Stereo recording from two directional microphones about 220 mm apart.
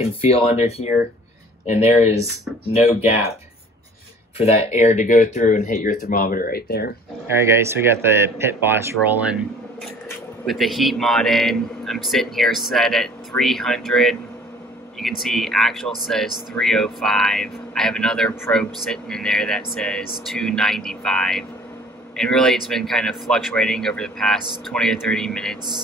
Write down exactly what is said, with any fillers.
can feel under here, and there is no gap for that air to go through and hit your thermometer right there. All right, guys, so we got the Pit Boss rolling with the heat mod in. I'm sitting here set at three hundred. You can see actual says three oh five. I have another probe sitting in there that says two ninety-five. And really, it's been kind of fluctuating over the past twenty or thirty minutes.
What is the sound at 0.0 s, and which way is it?
Speech, 25° left (ahead or behind).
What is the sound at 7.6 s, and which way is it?
A man's voice, 10° right (ahead or behind).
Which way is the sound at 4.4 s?
30° left (ahead or behind).